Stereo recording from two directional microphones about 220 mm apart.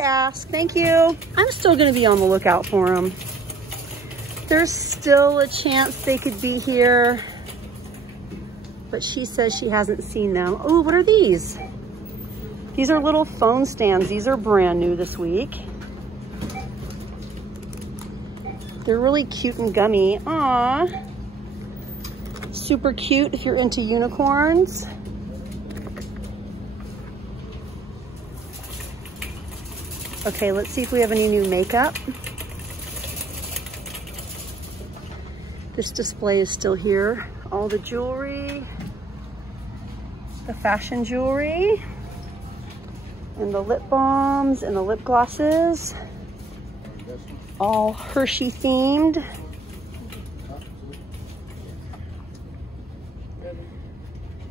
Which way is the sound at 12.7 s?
10° right (ahead or behind).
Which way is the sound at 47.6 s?
Centre (ahead or behind).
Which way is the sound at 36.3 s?
20° right (ahead or behind).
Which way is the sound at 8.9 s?
20° right (ahead or behind).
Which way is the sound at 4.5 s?
15° right (ahead or behind).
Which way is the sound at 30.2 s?
10° right (ahead or behind).